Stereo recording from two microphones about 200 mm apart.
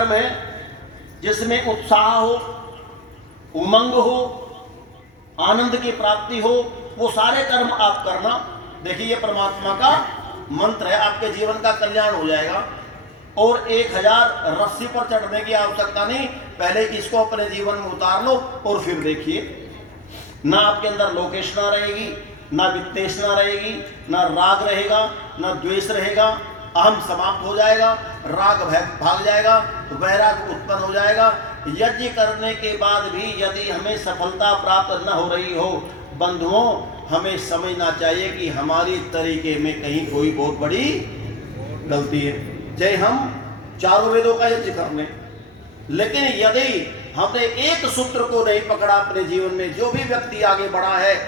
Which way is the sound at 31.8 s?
40° left (ahead or behind).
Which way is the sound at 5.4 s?
35° left (ahead or behind).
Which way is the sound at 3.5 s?
35° left (ahead or behind).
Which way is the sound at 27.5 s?
40° left (ahead or behind).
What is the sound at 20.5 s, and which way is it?
A man's voice, 35° left (ahead or behind).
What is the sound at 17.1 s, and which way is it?
A man's voice, 35° left (ahead or behind).